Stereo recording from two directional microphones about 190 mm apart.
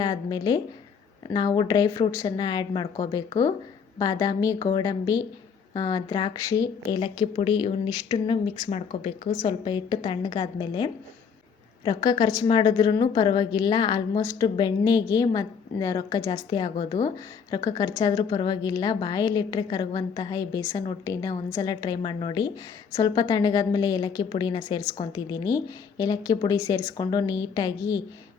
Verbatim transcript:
ಆದಮೇಲೆ ನಾವು dry ಫ್ರೂಟ್ಸನ್ನು add ಮಾಡ್ಕೋಬೇಕು. ಬಾದಾಮಿ, ಗೋಡಂಬಿ, ದ್ರಾಕ್ಷಿ, ಏಲಕ್ಕಿ ಪುಡಿ ಇವನ್ನಿಷ್ಟನ್ನು ಮಿಕ್ಸ್ ಮಾಡ್ಕೋಬೇಕು. ಸ್ವಲ್ಪ ಹಿಟ್ಟು ತಣ್ಣಗಾದ್ಮೇಲೆ ರೊಕ್ಕ ಖರ್ಚು ಮಾಡಿದ್ರೂ ಪರವಾಗಿಲ್ಲ. ಆಲ್ಮೋಸ್ಟ್ ಬೆಣ್ಣೆಗೆ ಮತ್ತು ರೊಕ್ಕ ಜಾಸ್ತಿ ಆಗೋದು. ರೊಕ್ಕ ಖರ್ಚಾದರೂ ಪರವಾಗಿಲ್ಲ, ಬಾಯಲ್ಲಿಟ್ಟರೆ ಕರಗುವಂತಹ ಈ ಬೇಸನ್ ರೊಟ್ಟಿನ ಒಂದ್ಸಲ ಟ್ರೈ ಮಾಡಿ ನೋಡಿ. ಸ್ವಲ್ಪ ತಣ್ಣಗಾದ್ಮೇಲೆ ಏಲಕ್ಕಿ ಪುಡಿನ ಸೇರಿಸ್ಕೊತಿದ್ದೀನಿ. ಏಲಕ್ಕಿ ಪುಡಿ ಸೇರಿಸ್ಕೊಂಡು ನೀಟಾಗಿ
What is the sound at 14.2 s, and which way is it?
A woman's voice, 20° left (ahead or behind).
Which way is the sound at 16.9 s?
40° left (ahead or behind).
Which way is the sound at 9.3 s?
25° left (ahead or behind).